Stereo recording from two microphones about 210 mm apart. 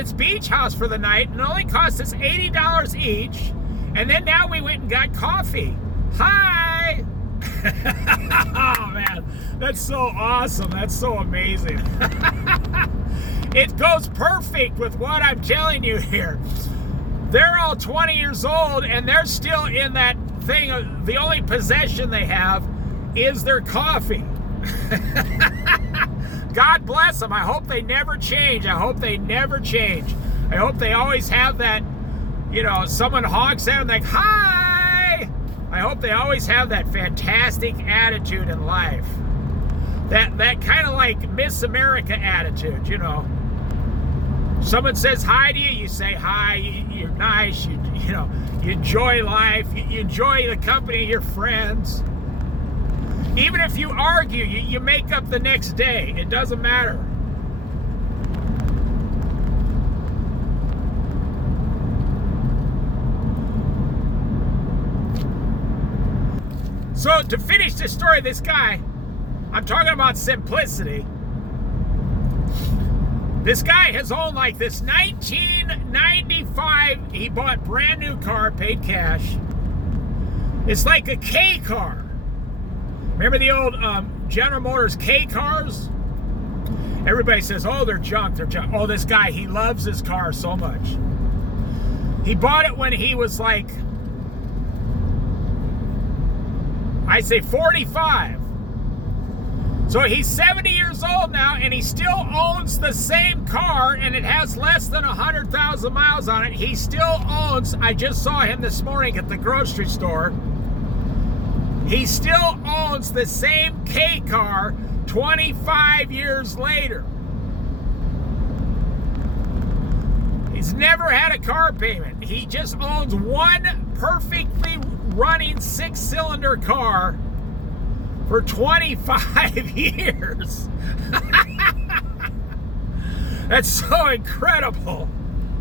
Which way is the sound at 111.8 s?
10° right (ahead or behind).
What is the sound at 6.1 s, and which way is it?
Child singing, 15° right (ahead or behind).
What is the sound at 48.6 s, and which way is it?
Speech, 15° right (ahead or behind).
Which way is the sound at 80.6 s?
15° right (ahead or behind).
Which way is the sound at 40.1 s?
15° right (ahead or behind).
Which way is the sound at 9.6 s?
20° right (ahead or behind).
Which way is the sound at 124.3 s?
45° left (ahead or behind).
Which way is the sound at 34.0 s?
15° right (ahead or behind).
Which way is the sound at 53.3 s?
15° right (ahead or behind).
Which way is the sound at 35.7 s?
15° right (ahead or behind).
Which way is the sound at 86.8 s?
15° right (ahead or behind).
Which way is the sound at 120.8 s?
15° right (ahead or behind).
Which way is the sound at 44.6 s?
15° right (ahead or behind).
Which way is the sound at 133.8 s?
10° right (ahead or behind).